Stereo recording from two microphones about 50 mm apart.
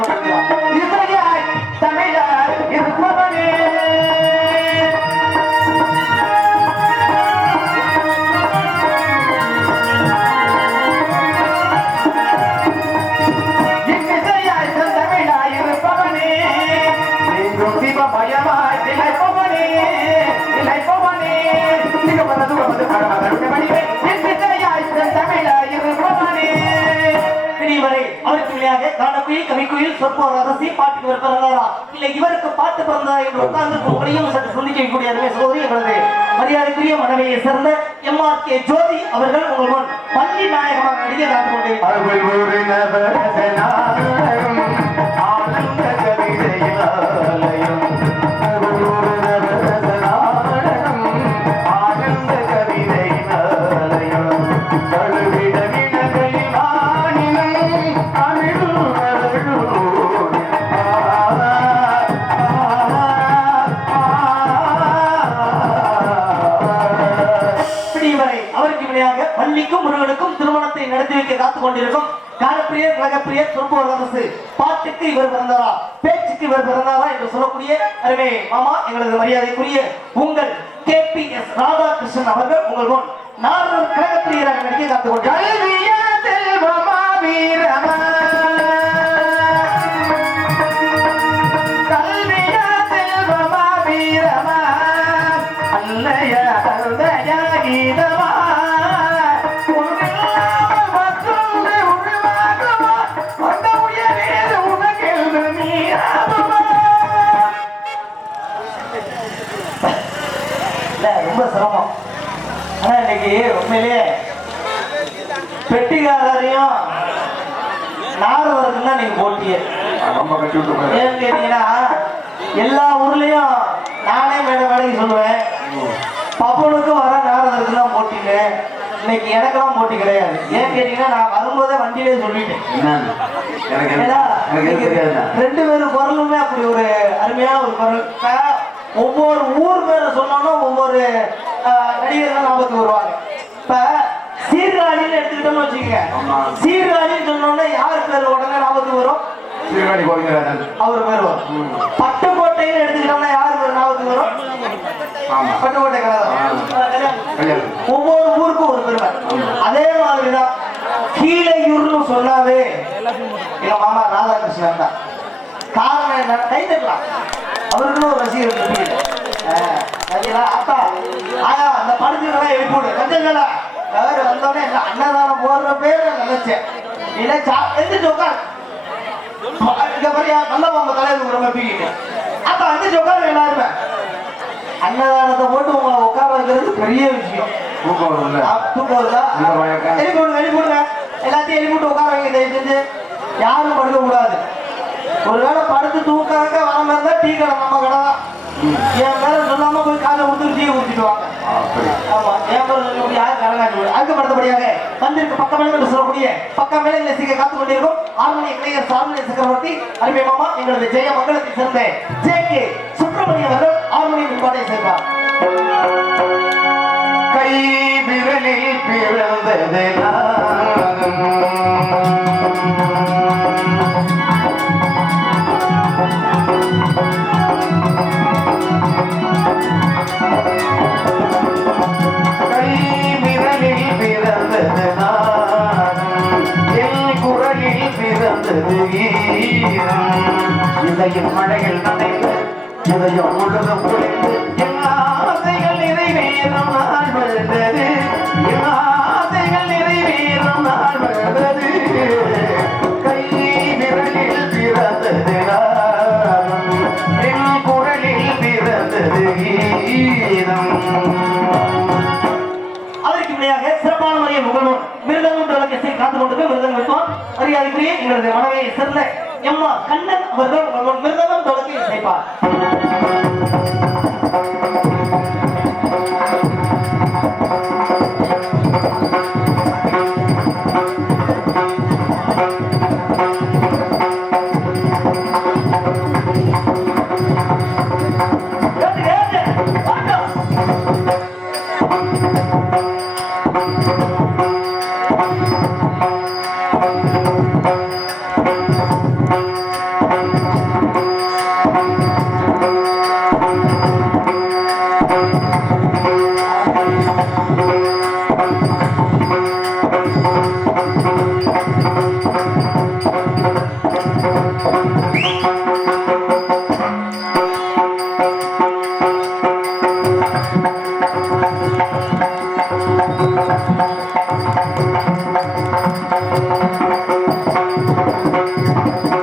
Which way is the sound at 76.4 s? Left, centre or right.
Centre.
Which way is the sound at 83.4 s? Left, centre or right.
Centre.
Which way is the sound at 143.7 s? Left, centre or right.
Centre.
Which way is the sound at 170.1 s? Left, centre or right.
Centre.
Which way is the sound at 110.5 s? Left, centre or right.
Centre.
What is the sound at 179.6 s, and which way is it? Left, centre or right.
A man's voice, centre.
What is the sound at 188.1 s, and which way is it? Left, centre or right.
A man's voice, centre.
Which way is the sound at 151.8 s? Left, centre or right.
Centre.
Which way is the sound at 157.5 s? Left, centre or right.
Centre.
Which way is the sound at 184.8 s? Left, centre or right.
Centre.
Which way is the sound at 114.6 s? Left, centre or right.
Centre.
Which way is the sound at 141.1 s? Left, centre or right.
Centre.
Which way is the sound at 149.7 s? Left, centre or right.
Centre.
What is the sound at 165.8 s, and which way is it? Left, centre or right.
A man's voice, centre.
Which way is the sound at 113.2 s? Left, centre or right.
Centre.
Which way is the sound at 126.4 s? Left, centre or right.
Centre.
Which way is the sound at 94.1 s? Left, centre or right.
Centre.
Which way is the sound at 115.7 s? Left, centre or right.
Centre.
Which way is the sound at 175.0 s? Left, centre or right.
Centre.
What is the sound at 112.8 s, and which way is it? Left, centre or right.
Music, centre.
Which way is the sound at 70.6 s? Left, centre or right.
Centre.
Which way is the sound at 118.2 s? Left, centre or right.
Centre.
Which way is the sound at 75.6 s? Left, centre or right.
Right.